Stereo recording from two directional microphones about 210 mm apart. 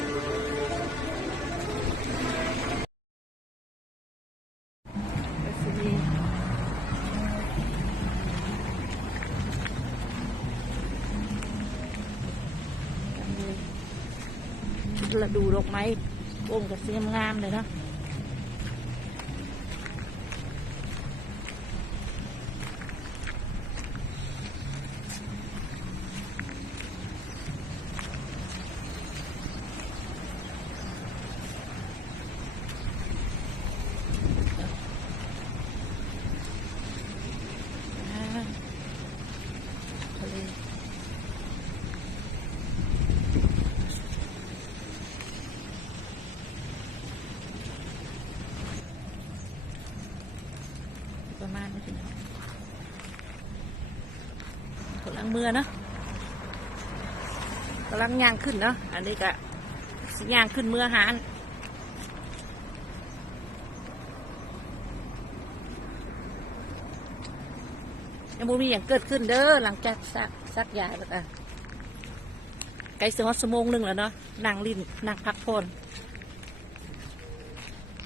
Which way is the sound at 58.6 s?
10° right (ahead or behind).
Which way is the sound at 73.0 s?
10° right (ahead or behind).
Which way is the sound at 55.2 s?
5° right (ahead or behind).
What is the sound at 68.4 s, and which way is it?
Speech, 10° right (ahead or behind).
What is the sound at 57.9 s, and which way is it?
Speech, 15° right (ahead or behind).